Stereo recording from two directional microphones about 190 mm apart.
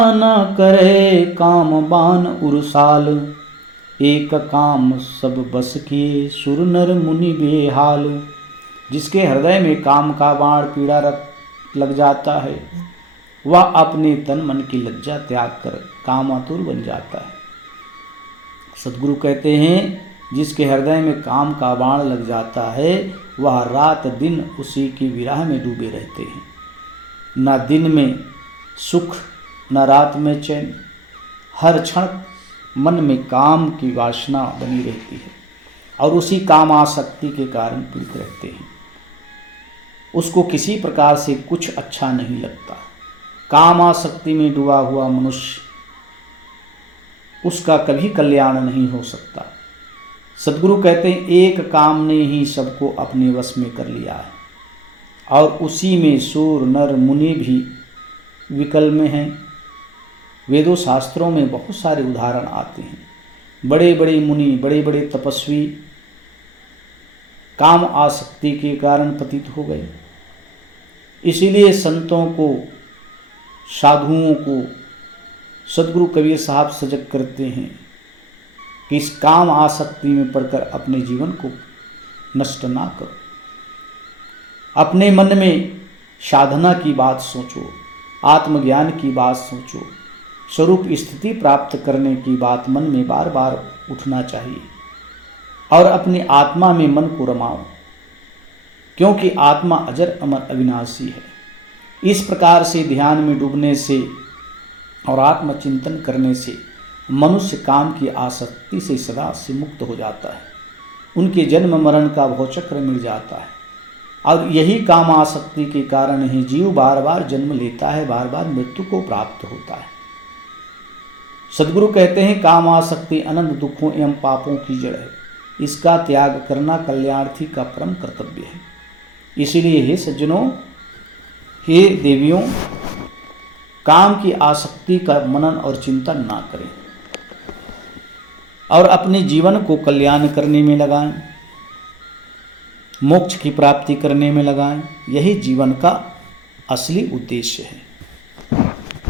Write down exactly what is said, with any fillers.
न करे काम बान उरसाल, एक काम सब बस किए सुर नर मुनि बेहाल। जिसके हृदय में काम का बाण पीड़ा रख लग जाता है वह अपने तन मन की लज्जा त्याग कर कामातुर बन जाता है। सद्गुरु कहते हैं जिसके हृदय में काम का बाण लग जाता है वह रात दिन उसी की विरह में डूबे रहते हैं। न दिन में सुख न रात में चैन, हर क्षण मन में काम की वासना बनी रहती है और उसी काम आसक्ति के कारण पीड़ित रहते हैं। उसको किसी प्रकार से कुछ अच्छा नहीं लगता। काम आसक्ति में डूबा हुआ मनुष्य, उसका कभी कल्याण नहीं हो सकता। सद्गुरु कहते हैं एक काम ने ही सबको अपने वश में कर लिया है और उसी में सूर नर मुनि भी विकल में हैं। वेदों शास्त्रों में बहुत सारे उदाहरण आते हैं। बड़े बड़े मुनि, बड़े बड़े तपस्वी काम आसक्ति के कारण पतित हो गए। इसीलिए संतों को, साधुओं को सद्गुरु कबीर साहब सजग करते हैं कि इस काम आसक्ति में पड़कर अपने जीवन को नष्ट ना करो। अपने मन में साधना की बात सोचो, आत्मज्ञान की बात सोचो, स्वरूप स्थिति प्राप्त करने की बात मन में बार बार उठना चाहिए और अपनी आत्मा में मन को रमाओ, क्योंकि आत्मा अजर अमर अविनाशी है। इस प्रकार से ध्यान में डूबने से और आत्मचिंतन करने से मनुष्य काम की आसक्ति से सदा से मुक्त हो जाता है। उनके जन्म मरण का भवचक्र मिट जाता है और यही काम आसक्ति के कारण ही जीव बार बार जन्म लेता है, बार बार मृत्यु को प्राप्त होता है। सद्गुरु कहते हैं काम आसक्ति अनंत दुखों एवं पापों की जड़ है। इसका त्याग करना कल्याणार्थी का परम कर्तव्य है। इसीलिए हे सज्जनों, हे देवियों, काम की आसक्ति का मनन और चिंतन ना करें और अपने जीवन को कल्याण करने में लगाएं, मोक्ष की प्राप्ति करने में लगाएं। यही जीवन का असली उद्देश्य है।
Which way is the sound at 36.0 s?
35° right (ahead or behind).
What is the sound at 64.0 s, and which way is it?
A man's voice, 35° right (ahead or behind).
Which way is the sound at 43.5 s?
30° right (ahead or behind).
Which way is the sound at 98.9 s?
35° right (ahead or behind).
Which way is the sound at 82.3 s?
35° right (ahead or behind).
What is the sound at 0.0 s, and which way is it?
Speech, 40° right (ahead or behind).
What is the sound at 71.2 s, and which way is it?
A man's voice, 40° right (ahead or behind).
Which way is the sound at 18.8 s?
40° right (ahead or behind).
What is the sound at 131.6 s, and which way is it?
A man's voice, 40° right (ahead or behind).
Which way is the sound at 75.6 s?
40° right (ahead or behind).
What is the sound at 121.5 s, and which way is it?
A man's voice, 35° right (ahead or behind).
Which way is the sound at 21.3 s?
35° right (ahead or behind).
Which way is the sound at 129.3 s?
35° right (ahead or behind).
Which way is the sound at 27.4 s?
35° right (ahead or behind).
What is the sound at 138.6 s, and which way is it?
A man's voice, 35° right (ahead or behind).